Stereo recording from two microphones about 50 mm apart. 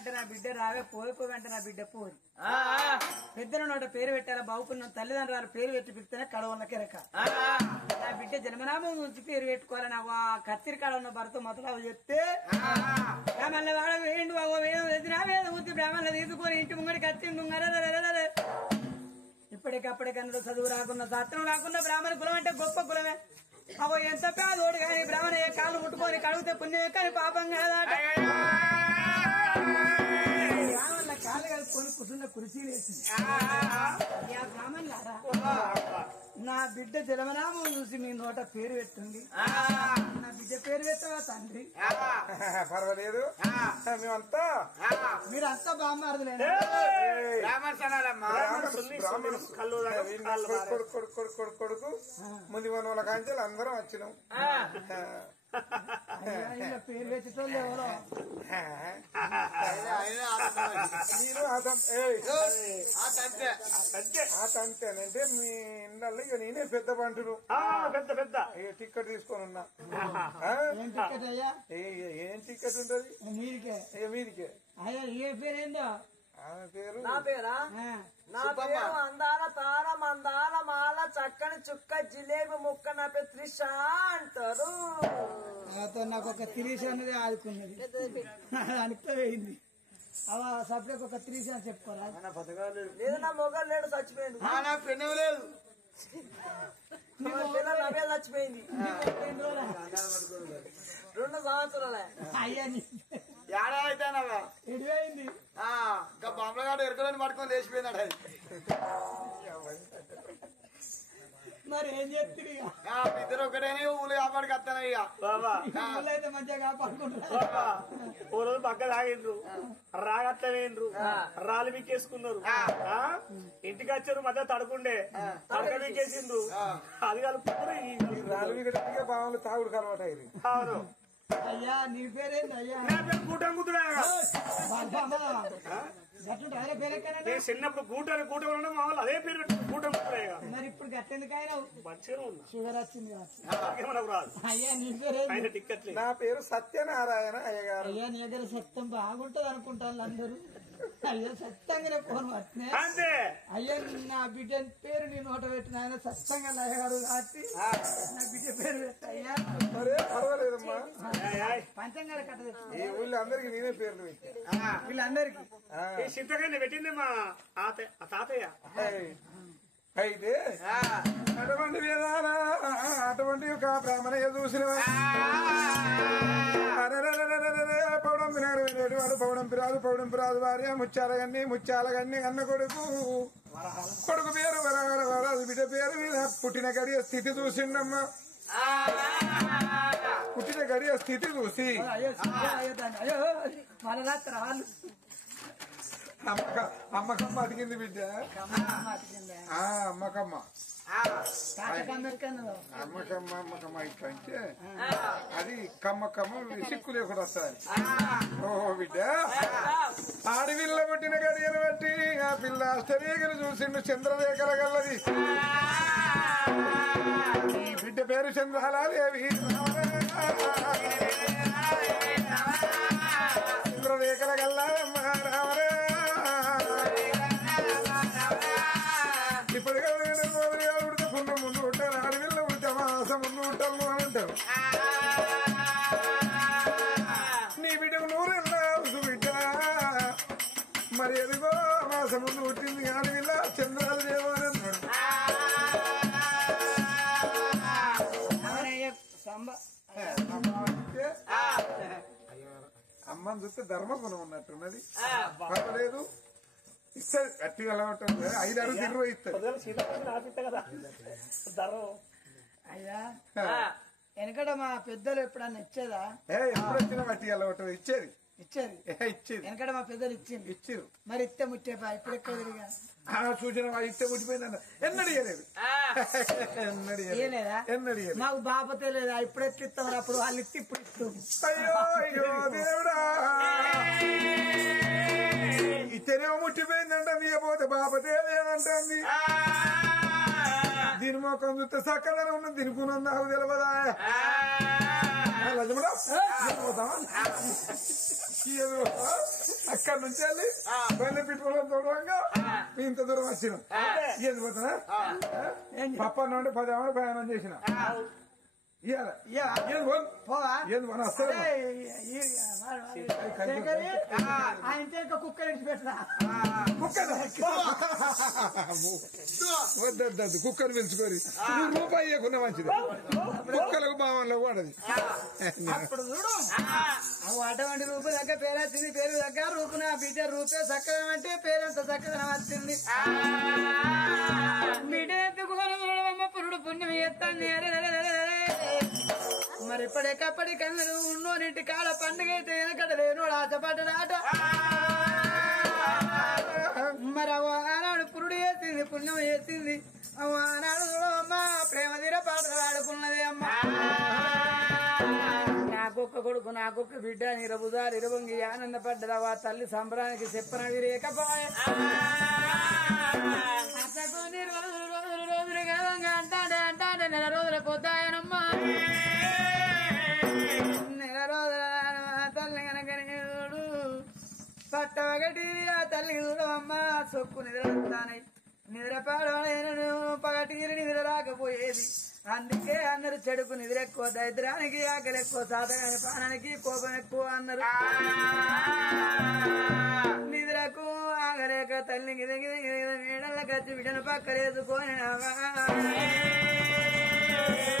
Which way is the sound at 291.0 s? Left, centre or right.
Left.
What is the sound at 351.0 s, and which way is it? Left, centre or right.
Music, left.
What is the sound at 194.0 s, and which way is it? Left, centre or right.
Speech, right.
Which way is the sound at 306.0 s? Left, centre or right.
Right.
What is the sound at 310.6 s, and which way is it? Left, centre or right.
A man's voice, right.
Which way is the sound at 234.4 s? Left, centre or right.
Centre.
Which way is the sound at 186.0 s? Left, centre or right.
Left.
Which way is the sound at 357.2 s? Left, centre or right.
Left.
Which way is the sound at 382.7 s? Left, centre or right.
Left.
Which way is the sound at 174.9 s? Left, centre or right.
Centre.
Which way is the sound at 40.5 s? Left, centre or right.
Left.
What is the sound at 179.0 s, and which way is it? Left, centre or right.
Speech, left.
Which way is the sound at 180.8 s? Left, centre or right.
Left.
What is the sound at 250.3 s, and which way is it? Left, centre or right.
Music, centre.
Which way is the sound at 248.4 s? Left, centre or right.
Right.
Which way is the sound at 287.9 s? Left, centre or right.
Left.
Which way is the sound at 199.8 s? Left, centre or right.
Centre.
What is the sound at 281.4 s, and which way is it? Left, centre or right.
A man's voice, left.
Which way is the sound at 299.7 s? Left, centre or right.
Right.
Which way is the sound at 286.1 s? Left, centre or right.
Left.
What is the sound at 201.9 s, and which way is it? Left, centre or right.
Speech, right.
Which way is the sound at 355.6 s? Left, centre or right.
Left.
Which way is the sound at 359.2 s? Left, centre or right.
Left.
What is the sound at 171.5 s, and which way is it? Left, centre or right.
Speech, left.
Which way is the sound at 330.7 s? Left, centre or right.
Left.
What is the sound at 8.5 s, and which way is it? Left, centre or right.
Speech, left.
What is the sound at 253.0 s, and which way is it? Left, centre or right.
Snake, left.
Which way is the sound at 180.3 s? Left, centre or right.
Left.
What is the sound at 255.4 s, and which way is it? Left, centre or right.
Speech, left.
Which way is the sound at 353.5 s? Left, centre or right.
Centre.